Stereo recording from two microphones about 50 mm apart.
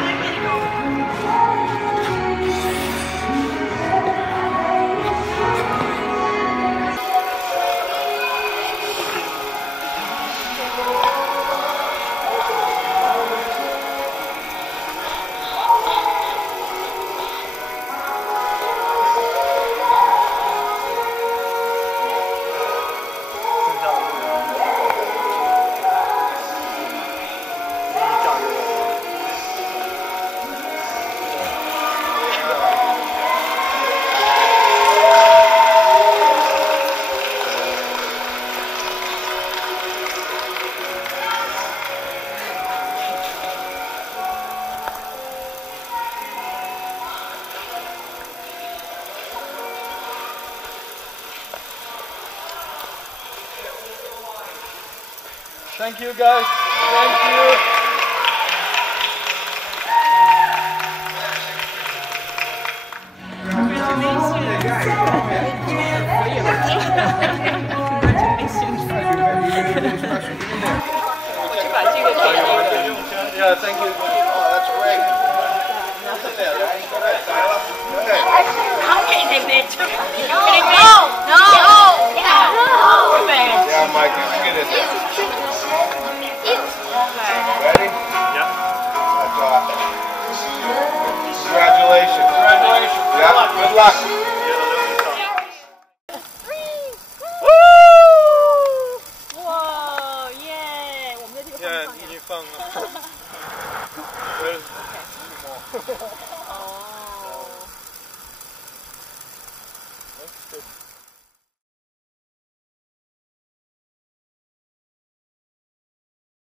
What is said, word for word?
Thank you guys. Thank you. Yeah, thank you. Oh, that's great. No, no, yeah, yeah, Mike, you can get it. Ready? Yep. That's awesome. Congratulations. Congratulations. Yep. Good luck. Good luck. Three. Woo! Whoa! Yeah. 我们的这个放。Yeah， 已经放了。Where's okay. Oh. That's good.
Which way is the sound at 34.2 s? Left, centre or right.
Centre.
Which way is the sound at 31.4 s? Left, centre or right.
Centre.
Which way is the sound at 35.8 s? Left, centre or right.
Centre.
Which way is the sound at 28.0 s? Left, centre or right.
Centre.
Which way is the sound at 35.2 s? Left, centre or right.
Centre.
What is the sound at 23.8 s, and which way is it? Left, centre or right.
Music, centre.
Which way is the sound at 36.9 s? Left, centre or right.
Right.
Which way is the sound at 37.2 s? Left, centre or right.
Centre.